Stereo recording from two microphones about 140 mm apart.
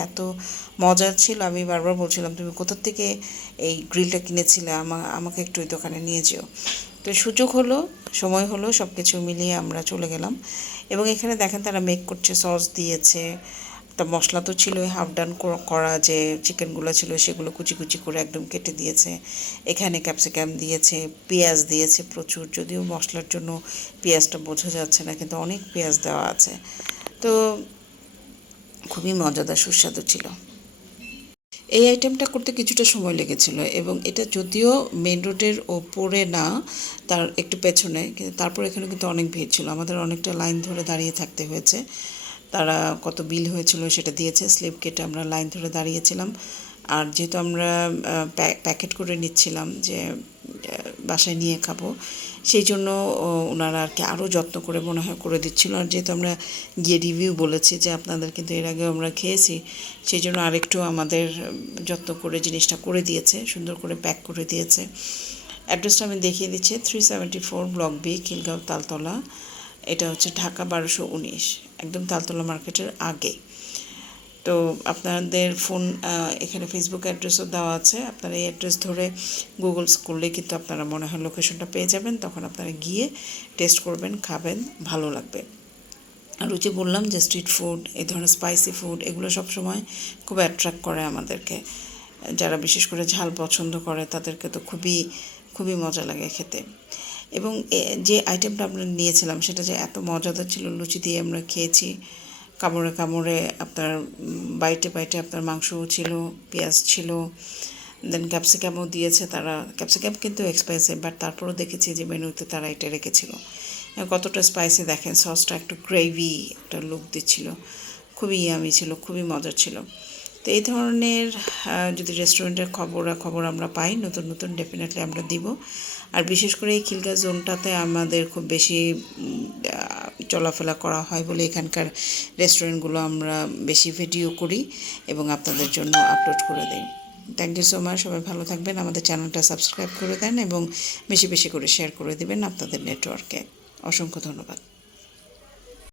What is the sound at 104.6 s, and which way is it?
Speech, 15° left (ahead or behind).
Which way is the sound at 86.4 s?
10° left (ahead or behind).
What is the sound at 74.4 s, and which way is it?
Speech, 10° left (ahead or behind).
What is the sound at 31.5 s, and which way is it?
Speech, 30° left (ahead or behind).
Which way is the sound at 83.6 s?
10° left (ahead or behind).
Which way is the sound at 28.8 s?
15° left (ahead or behind).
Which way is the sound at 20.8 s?
20° left (ahead or behind).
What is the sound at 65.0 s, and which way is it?
Speech, centre (ahead or behind).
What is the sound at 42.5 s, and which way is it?
Speech, 15° left (ahead or behind).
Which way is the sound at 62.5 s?
5° left (ahead or behind).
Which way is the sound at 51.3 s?
15° left (ahead or behind).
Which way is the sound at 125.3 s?
15° left (ahead or behind).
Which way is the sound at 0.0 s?
15° left (ahead or behind).